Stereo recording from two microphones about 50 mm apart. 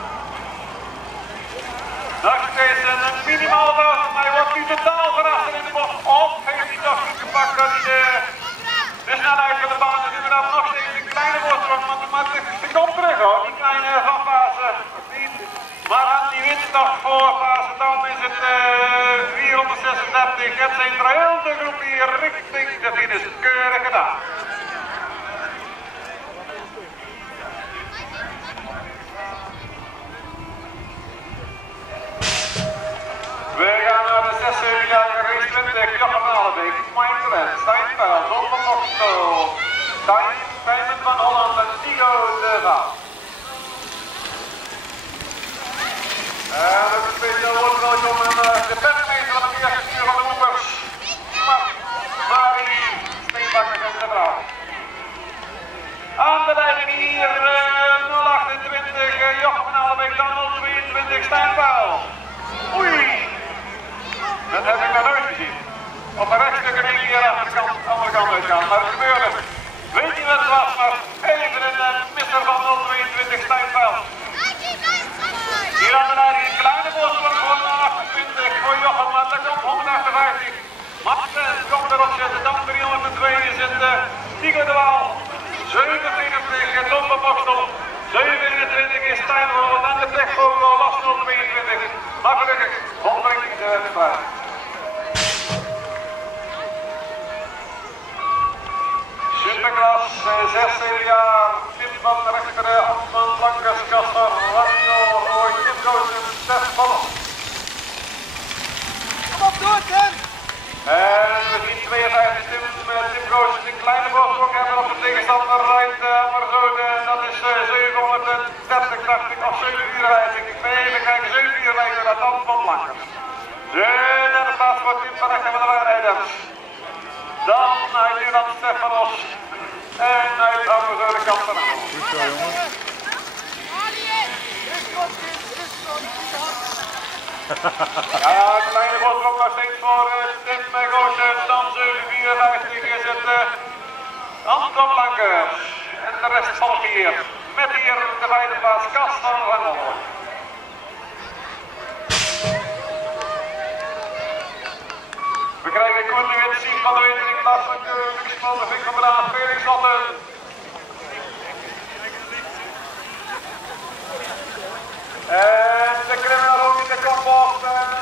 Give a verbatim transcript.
Nog steeds een minimaal vraag, maar hij wordt nu totaal van achter in de bocht op. Heeft hij toch niet gepakt dat hij de, de snelheid van de baan is inderdaad nog steeds een kleine voorsprong, want de komt terug hoor, die kleine van fase tien. Maar aan die wint nog voor fase dan is het uh, vierhonderdzesendertig. Het zijn er heel de groep hier richting de finish. Keurig gedaan. We gaan naar de zeszevenjarige race Jochem Alenbeek, Mindland, Stijn Pijl, Zoltan Mosto, Stijn, Simon van Holland en Tigo de Vaal. En het speciaal wordt welkom aan de pennenmeester van het eerste uur van de Hoepers, Mart, Marie, Steenbakker en de Vrouw. Aan de leiding hier uh, nul achtentwintig, uh, Jochem van Alenbeek, dan nul tweeëntwintig, Stijn Pijl. Oei! Dat heb ik nog nooit gezien. Op een rechtstuk in één keer achter de kant, andere kant uitgaan. Maar het gebeurde. Weet je wat het was, maar even een uh, misser van nul tweeëntwintig Stijnveld. Hier aan de leiding een kleine voorsprong voor nul achtentwintig voor Jochem, maar dat komt honderdachtenvijftig. Marten komt erop zetten, dan driehonderdtwee is het uh, Tigo de Waal. zevenenveertig, Lompe Bokstel. zevenentwintig is Stijnveld en de pechvogel was nul tweeëntwintig. Maar gelukkig, honderd de buiten. Superklas, zes, zeven jaar, Tim van de rechteren, Antman, Blankers, Kasper, Rando, Roy, Tim Goosen, Stef Vallen. Kom op, doe het, Tim! En we zien tweeënvijftig Tim, Tim Goosen, een kleine voorsprong hebben op de tegenstander, rijdt uh, Marzode, dat is uh, zevenhonderddertig, dacht ik, of zeven vierenvijftig. Ik ben even kijken, zeven vierenvijftig, dat dan van Blankers. De derde plaats voor Tim van Rechter van de Wijrijders. Dan uit Nederland Stefanos en uit Amazone Kampenau. Goed zo jongens. Ja, een kleine voorsprong nog steeds voor uh, Tim Goosen. Dan zeven vierenvijftig is het uh, Anton Blankers. En de rest volgt hier. Met hier de vijfde plaats Kas van Rangel. We krijgen Koen weer te zien van de wetering, Lars van Keurlux, van de Vink van Braat, Felix Lotten. En de criminal ook in de kopbocht.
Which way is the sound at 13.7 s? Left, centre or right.
Right.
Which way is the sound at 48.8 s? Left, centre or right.
Left.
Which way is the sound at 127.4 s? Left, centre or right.
Left.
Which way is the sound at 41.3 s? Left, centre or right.
Left.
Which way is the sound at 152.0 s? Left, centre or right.
Centre.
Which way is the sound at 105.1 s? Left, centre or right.
Left.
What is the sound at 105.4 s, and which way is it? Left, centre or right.
Vehicle, left.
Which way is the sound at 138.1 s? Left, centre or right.
Centre.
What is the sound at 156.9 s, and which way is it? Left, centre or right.
Music, left.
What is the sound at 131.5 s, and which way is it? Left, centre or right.
A man's voice, centre.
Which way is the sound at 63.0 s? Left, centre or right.
Centre.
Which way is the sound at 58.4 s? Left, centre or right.
Left.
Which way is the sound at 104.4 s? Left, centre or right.
Left.